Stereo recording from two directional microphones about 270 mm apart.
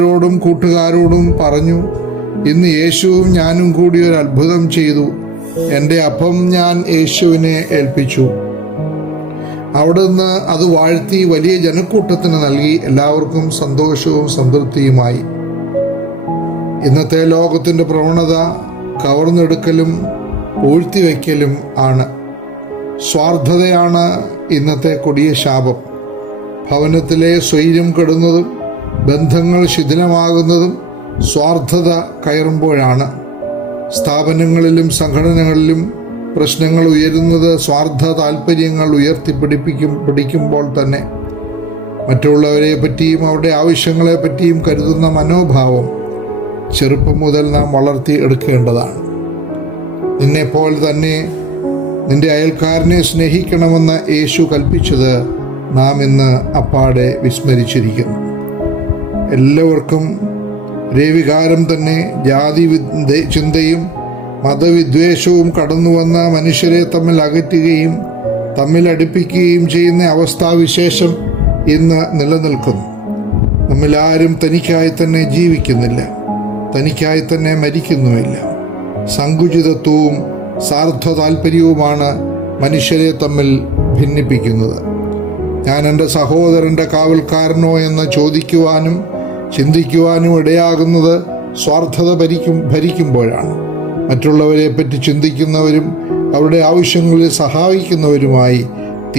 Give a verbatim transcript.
ോടും കൂട്ടുകാരോടും പറഞ്ഞു, ഇന്ന് യേശുവും ഞാനും കൂടി ഒരു അത്ഭുതം ചെയ്തു. എൻ്റെ അപ്പം ഞാൻ യേശുവിനെ ഏൽപ്പിച്ചു. അവിടുന്ന് അത് വാഴ്ത്തി വലിയ ജനക്കൂട്ടത്തിന് നൽകി. എല്ലാവർക്കും സന്തോഷവും സംതൃപ്തിയുമായി. ഇന്നത്തെ ലോകത്തിൻ്റെ പ്രവണത കവർന്നെടുക്കലും പൂഴ്ത്തിവെക്കലും ആണ്. സ്വാർത്ഥതയാണ് ഇന്നത്തെ കൊടിയ ശാപം. ഭവനത്തിലെ സ്വൈര്യം കെടുന്നതും ബന്ധങ്ങൾ ശിഥിലമാകുന്നതും സ്വാർത്ഥത കയറുമ്പോഴാണ്. സ്ഥാപനങ്ങളിലും സംഘടനകളിലും പ്രശ്നങ്ങൾ ഉയരുന്നത് സ്വാർത്ഥ താല്പര്യങ്ങൾ ഉയർത്തിപ്പിടിപ്പിക്കും പിടിക്കുമ്പോൾ തന്നെ. മറ്റുള്ളവരെ പറ്റിയും അവരുടെ ആവശ്യങ്ങളെ പറ്റിയും കരുതുന്ന മനോഭാവം ചെറുപ്പം മുതൽ നാം വളർത്തി എടുക്കേണ്ടതാണ്. നിന്നെപ്പോലെ തന്നെ നിന്റെ അയൽക്കാരനെ സ്നേഹിക്കണമെന്ന് യേശു കൽപ്പിച്ചത് നാം ഇന്ന് അപ്പാടെ വിസ്മരിച്ചിരിക്കുന്നു. എല്ലാവർക്കും ഒരേ വികാരം തന്നെ. ജാതി ചിന്തയും മതവിദ്വേഷവും കടന്നു വന്ന മനുഷ്യരെ തമ്മിൽ അകറ്റുകയും തമ്മിൽ അടുപ്പിക്കുകയും ചെയ്യുന്ന അവസ്ഥാവിശേഷം ഇന്ന് നിലനിൽക്കുന്നു. നമ്മിൽ ആരും തനിക്കായി തന്നെ ജീവിക്കുന്നില്ല, തനിക്കായി തന്നെ മരിക്കുന്നുമില്ല. സങ്കുചിതത്വവും സ്വാർത്ഥ താല്പര്യവുമാണ് മനുഷ്യരെ തമ്മിൽ ഭിന്നിപ്പിക്കുന്നത്. ഞാൻ എൻ്റെ സഹോദരൻ്റെ കാവൽക്കാരനോ എന്ന് ചോദിക്കുവാനും ചിന്തിക്കുവാനും ഇടയാകുന്നത് സ്വാർത്ഥത ഭരിക്കും ഭരിക്കുമ്പോഴാണ്. മറ്റുള്ളവരെ പറ്റി ചിന്തിക്കുന്നവരും അവരുടെ ആവശ്യങ്ങളിൽ സഹായിക്കുന്നവരുമായി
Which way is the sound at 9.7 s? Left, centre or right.
Right.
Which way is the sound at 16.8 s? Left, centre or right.
Right.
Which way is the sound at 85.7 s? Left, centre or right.
Right.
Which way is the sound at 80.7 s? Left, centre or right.
Right.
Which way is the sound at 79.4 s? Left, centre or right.
Right.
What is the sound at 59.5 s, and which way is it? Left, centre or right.
A man's voice, right.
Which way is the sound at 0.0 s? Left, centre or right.
Right.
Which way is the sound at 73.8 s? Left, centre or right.
Right.